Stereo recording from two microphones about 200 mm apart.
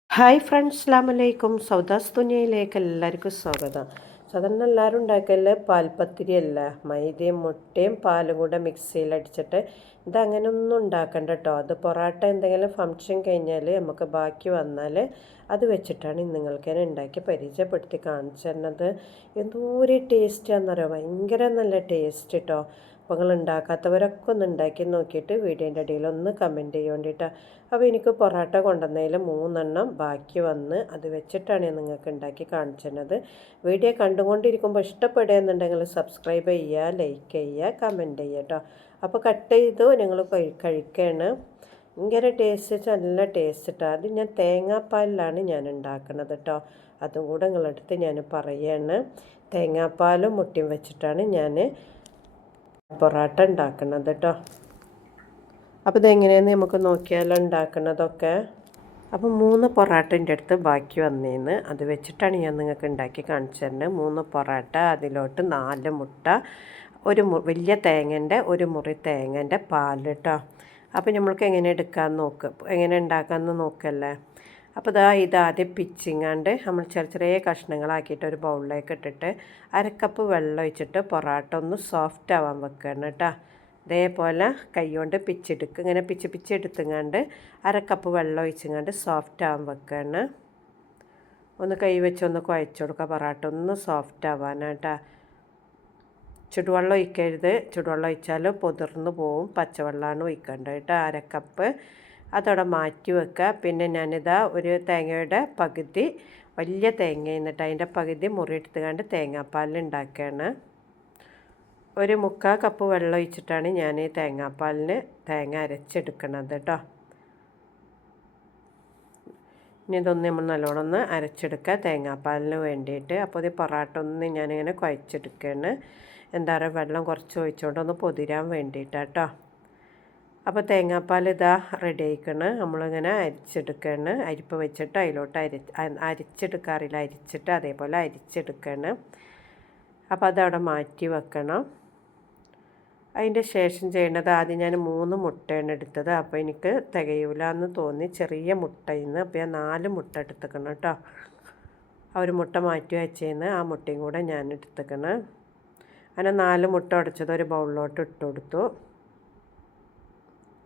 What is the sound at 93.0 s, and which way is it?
A woman's voice, 5° right (ahead or behind).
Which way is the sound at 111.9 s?
5° left (ahead or behind).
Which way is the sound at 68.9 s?
5° right (ahead or behind).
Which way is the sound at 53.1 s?
Centre (ahead or behind).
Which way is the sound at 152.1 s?
5° left (ahead or behind).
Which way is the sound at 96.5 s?
Centre (ahead or behind).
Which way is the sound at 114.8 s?
5° left (ahead or behind).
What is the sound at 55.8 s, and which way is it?
A woman's voice, 20° left (ahead or behind).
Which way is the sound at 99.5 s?
5° left (ahead or behind).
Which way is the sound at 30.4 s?
5° right (ahead or behind).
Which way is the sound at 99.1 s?
15° left (ahead or behind).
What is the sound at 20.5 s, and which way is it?
A woman's voice, 5° right (ahead or behind).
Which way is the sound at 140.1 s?
5° left (ahead or behind).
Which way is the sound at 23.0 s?
5° left (ahead or behind).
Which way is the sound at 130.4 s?
5° left (ahead or behind).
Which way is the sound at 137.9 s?
5° left (ahead or behind).